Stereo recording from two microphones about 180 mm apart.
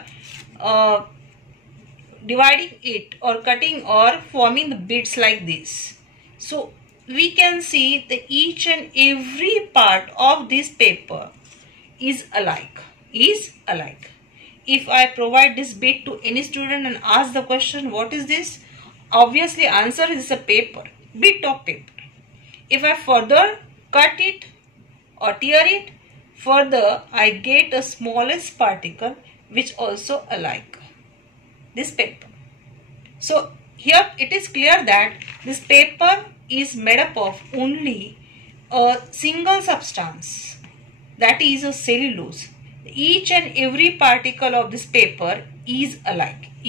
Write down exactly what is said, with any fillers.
uh, dividing it or cutting or forming the bits like this. So we can see that each and every part of this paper is alike, is alike. If I provide this bit to any student and ask the question, what is this? Obviously answer is a paper, bit of paper. If I further cut it or tear it, further I get a smallest particle which also alike this paper. So here it is clear that this paper is made up of only a single substance, that is a cellulose. Each and every particle of this paper is alike.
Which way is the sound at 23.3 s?
55° right (ahead or behind).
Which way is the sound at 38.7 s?
55° right (ahead or behind).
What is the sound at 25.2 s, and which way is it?
A woman's voice, 55° right (ahead or behind).